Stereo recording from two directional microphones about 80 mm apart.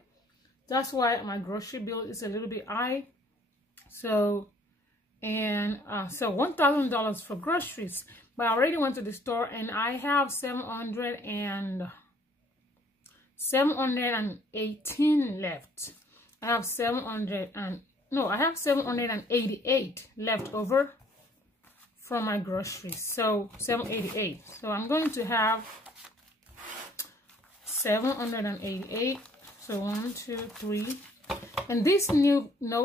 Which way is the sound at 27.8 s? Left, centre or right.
Left.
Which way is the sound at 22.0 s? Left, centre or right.
Left.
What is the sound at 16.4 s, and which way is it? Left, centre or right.
A woman's voice, left.